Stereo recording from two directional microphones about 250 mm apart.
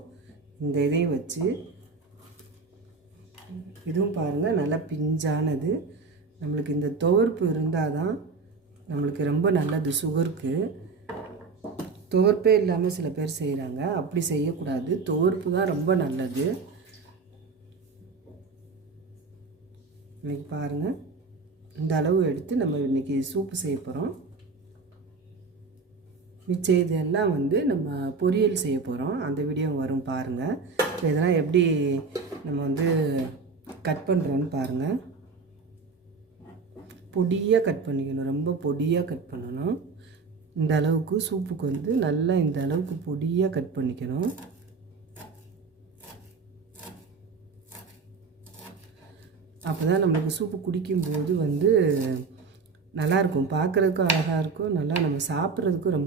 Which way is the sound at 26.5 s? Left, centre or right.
Right.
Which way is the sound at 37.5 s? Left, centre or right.
Right.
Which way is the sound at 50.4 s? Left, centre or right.
Right.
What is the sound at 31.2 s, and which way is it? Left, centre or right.
Speech, right.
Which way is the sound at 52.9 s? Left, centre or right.
Right.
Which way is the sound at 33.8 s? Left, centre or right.
Right.